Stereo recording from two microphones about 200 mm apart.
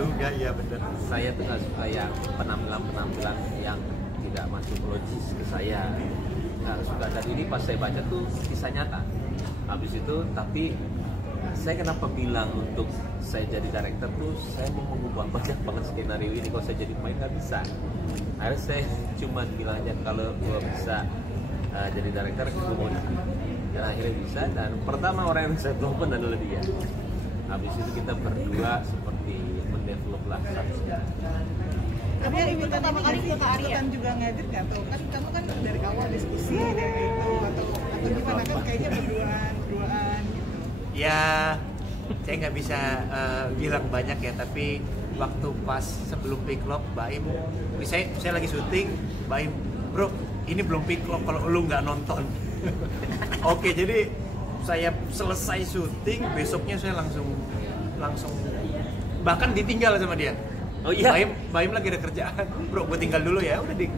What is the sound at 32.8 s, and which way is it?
Speech, 35° left (ahead or behind).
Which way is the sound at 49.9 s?
Centre (ahead or behind).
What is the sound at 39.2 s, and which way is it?
Speech, 45° right (ahead or behind).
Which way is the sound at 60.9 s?
15° right (ahead or behind).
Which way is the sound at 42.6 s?
Centre (ahead or behind).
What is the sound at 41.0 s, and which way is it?
Speech, centre (ahead or behind).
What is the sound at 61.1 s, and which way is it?
A man's voice, centre (ahead or behind).